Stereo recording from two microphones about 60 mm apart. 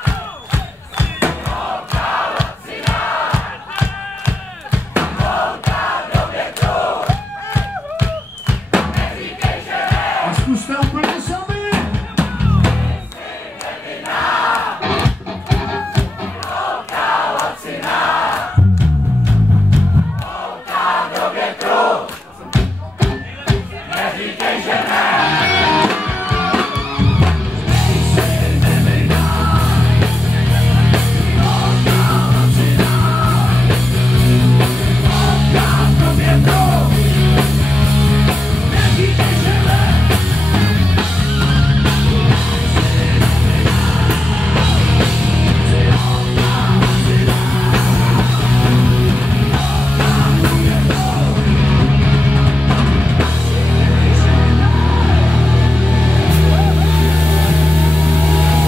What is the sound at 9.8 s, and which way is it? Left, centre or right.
Crowd, left.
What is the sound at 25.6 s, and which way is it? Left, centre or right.
Music, right.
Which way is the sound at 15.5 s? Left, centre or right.
Centre.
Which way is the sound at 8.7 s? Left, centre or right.
Centre.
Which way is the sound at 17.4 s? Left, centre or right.
Left.